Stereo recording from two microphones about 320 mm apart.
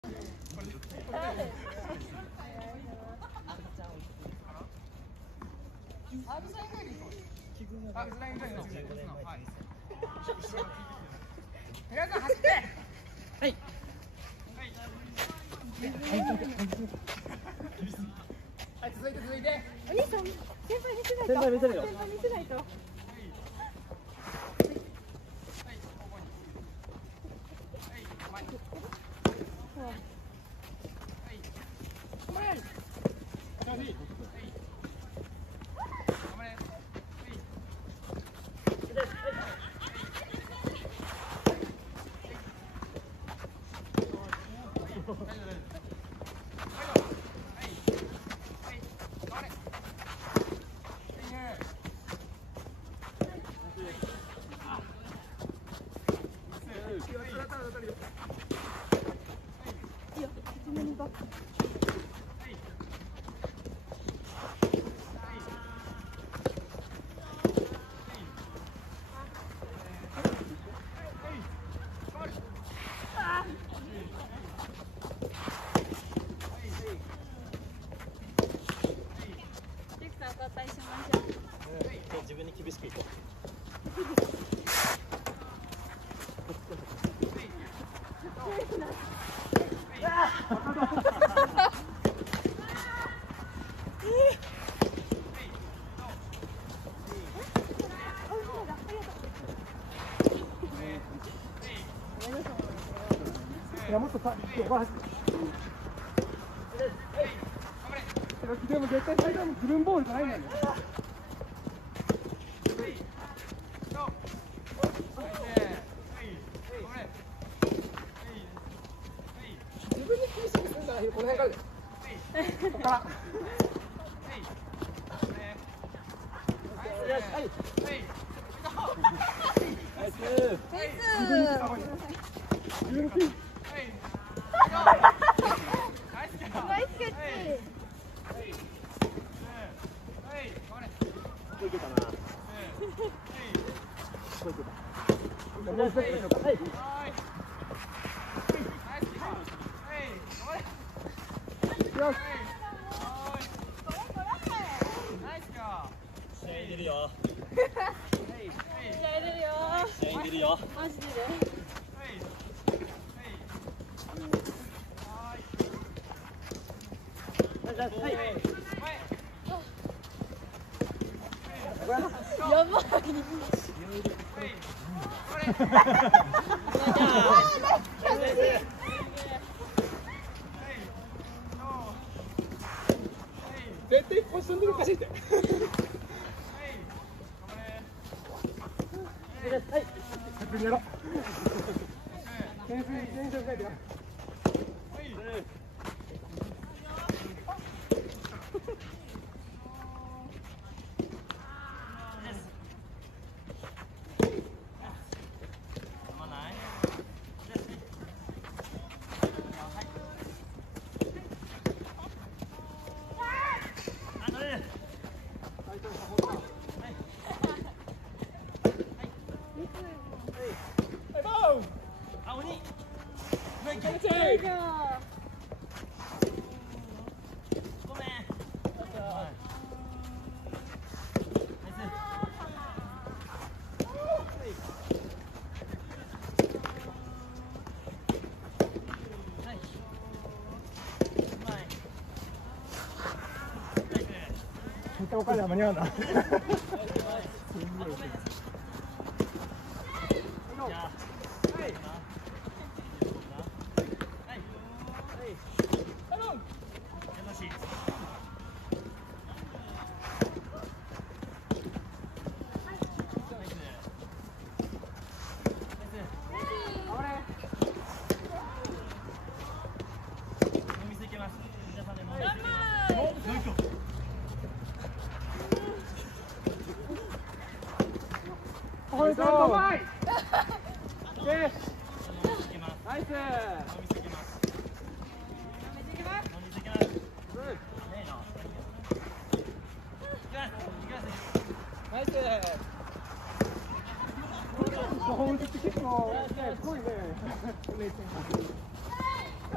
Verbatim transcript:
あ、デザインがいい。あ、デザインがいい。はい。皆さん走って。はい。はい、続いて続いて。お兄さん、先輩見せないと。先輩見せるよ。先輩見せないと。はい。はい、ここに。はい、前に。はい。前。はい。頑張れ。自分に厳しくいこう。いや、もっとさ、でも絶対最後の自分ボールじゃないんだよね。自分に厳しくするんだよ、この辺からで。ここから。はい。はい。ナイス。自分に。ナイスキャッチ。いけたな。はい。よし。試合出るよ。試合出るよ。試合出るよ。マジで。はい。やばい。絶対ポジションでおかしいって。はい。先にやろう。点数に点数書いてな。お金は間に合うな。ナイス。結構すごいね。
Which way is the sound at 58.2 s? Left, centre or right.
Centre.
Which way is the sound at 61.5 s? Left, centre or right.
Centre.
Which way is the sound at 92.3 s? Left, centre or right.
Centre.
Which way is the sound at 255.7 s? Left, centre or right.
Centre.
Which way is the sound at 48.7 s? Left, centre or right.
Centre.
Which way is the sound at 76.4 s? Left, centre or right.
Centre.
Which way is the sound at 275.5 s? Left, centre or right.
Centre.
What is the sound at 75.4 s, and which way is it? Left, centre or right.
Walk, centre.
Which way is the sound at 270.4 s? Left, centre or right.
Centre.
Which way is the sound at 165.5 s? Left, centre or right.
Centre.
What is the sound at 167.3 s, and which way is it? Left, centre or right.
Clip-clop, centre.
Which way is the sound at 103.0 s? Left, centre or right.
Centre.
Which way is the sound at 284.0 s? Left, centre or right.
Centre.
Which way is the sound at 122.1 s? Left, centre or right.
Centre.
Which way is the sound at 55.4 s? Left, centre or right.
Centre.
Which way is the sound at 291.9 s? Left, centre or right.
Centre.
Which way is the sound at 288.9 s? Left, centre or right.
Centre.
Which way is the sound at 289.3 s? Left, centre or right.
Centre.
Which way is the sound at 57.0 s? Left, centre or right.
Centre.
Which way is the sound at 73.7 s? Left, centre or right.
Centre.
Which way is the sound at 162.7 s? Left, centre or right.
Centre.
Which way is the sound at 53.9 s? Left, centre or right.
Centre.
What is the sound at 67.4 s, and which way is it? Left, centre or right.
Clip-clop, centre.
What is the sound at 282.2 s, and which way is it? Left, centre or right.
Basketball bounce, centre.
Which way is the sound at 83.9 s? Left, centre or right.
Centre.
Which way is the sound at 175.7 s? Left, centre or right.
Centre.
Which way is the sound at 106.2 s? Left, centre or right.
Centre.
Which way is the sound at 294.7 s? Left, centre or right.
Centre.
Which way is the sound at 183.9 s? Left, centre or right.
Centre.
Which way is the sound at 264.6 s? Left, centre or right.
Left.